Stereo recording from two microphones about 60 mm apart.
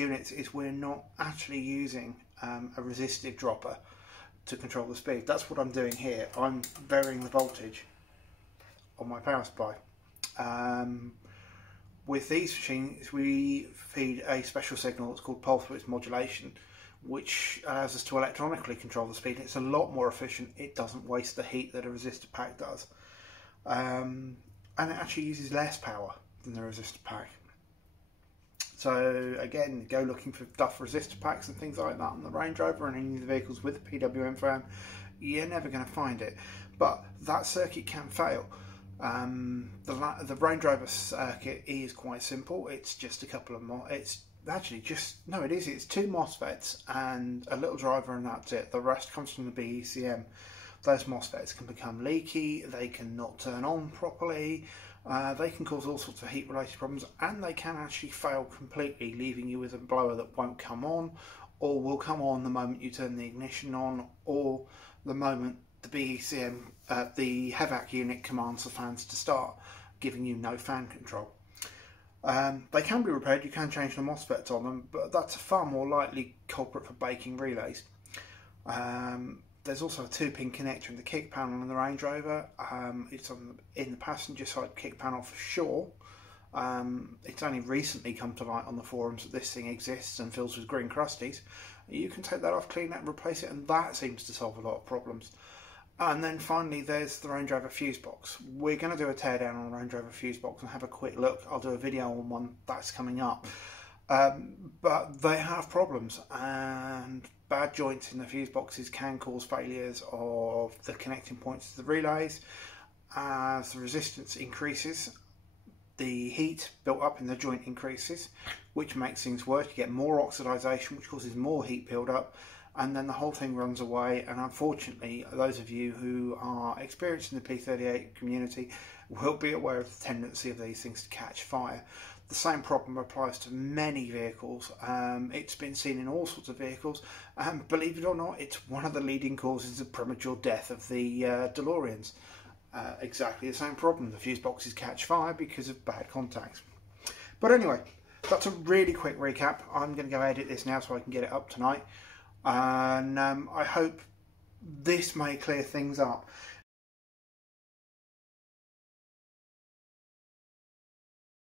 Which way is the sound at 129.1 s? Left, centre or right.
Right.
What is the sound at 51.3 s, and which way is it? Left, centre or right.
A man's voice, right.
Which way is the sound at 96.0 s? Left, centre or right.
Right.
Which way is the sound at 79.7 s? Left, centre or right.
Right.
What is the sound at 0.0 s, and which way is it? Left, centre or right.
Speech, right.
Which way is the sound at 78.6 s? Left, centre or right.
Right.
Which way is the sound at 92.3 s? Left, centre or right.
Right.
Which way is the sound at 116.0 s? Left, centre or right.
Right.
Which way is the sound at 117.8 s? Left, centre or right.
Right.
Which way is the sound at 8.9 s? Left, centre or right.
Right.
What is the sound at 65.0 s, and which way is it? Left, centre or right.
Speech, centre.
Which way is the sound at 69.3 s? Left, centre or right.
Right.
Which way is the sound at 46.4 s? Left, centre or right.
Right.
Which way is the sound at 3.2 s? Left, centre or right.
Right.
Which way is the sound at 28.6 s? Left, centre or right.
Right.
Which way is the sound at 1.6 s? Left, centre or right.
Right.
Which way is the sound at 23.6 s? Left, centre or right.
Right.